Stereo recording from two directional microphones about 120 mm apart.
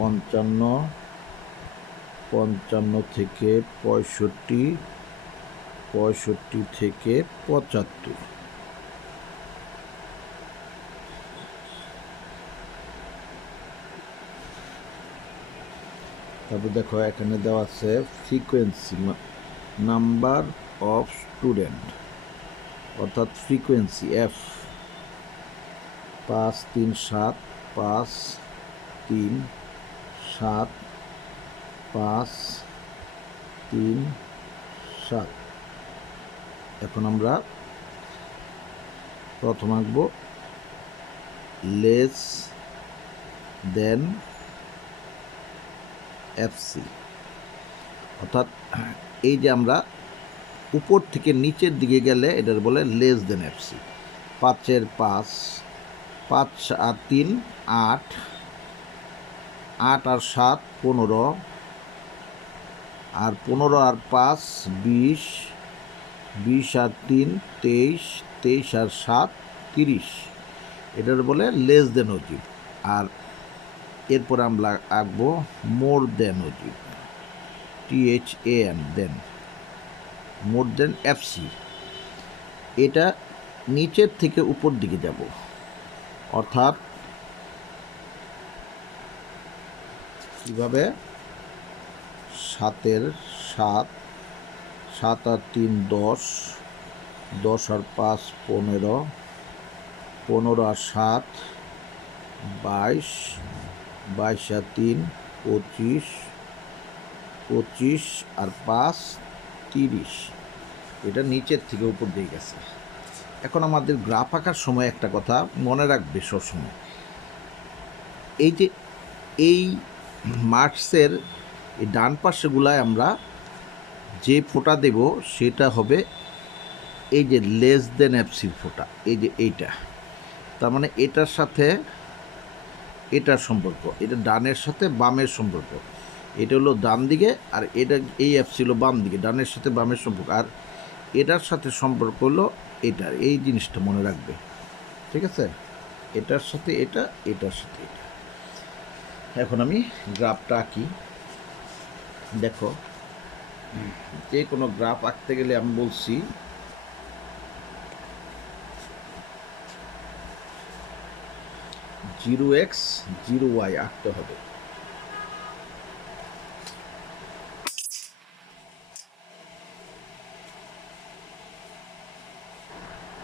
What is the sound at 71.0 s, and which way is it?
Speech, 80° left.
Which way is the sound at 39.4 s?
55° left (ahead or behind).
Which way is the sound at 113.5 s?
80° left.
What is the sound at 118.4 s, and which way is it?
Speech, 90° left.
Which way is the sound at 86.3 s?
55° left (ahead or behind).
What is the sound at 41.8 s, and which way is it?
Speech, 60° left (ahead or behind).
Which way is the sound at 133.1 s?
90° left.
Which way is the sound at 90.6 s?
60° left (ahead or behind).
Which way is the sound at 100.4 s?
55° left (ahead or behind).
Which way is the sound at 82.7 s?
60° left (ahead or behind).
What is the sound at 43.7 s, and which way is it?
Speech, 65° left (ahead or behind).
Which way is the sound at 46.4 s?
65° left (ahead or behind).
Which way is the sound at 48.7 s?
65° left (ahead or behind).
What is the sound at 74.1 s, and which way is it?
Speech, 90° left.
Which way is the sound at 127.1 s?
90° left.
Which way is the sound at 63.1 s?
55° left (ahead or behind).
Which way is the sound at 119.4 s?
80° left.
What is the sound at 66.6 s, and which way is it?
Speech, 50° left (ahead or behind).